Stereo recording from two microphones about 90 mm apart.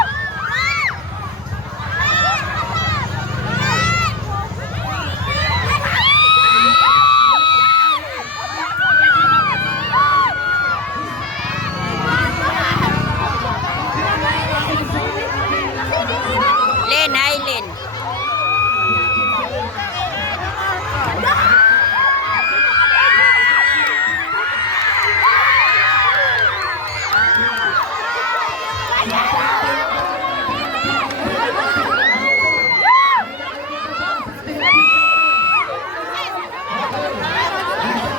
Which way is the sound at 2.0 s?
15° left (ahead or behind).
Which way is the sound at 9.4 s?
30° left (ahead or behind).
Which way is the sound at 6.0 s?
60° left (ahead or behind).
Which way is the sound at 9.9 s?
45° left (ahead or behind).